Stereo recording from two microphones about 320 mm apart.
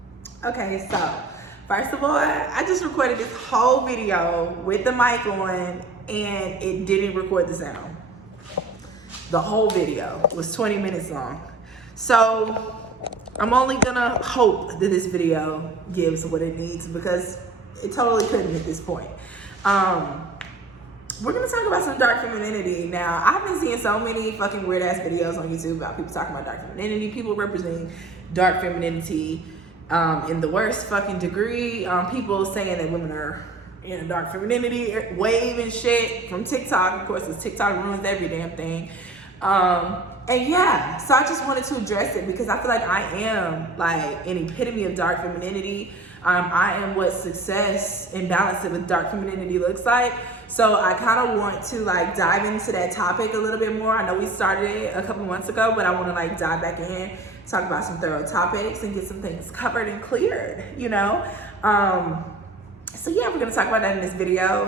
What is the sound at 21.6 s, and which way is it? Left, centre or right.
A woman's voice, centre.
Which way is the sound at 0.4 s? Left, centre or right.
Centre.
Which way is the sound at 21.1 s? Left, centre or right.
Centre.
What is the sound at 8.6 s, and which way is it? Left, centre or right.
Shuffle, left.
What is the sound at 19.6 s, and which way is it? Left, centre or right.
A man's voice, centre.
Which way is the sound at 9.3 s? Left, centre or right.
Centre.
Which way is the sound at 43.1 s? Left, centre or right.
Centre.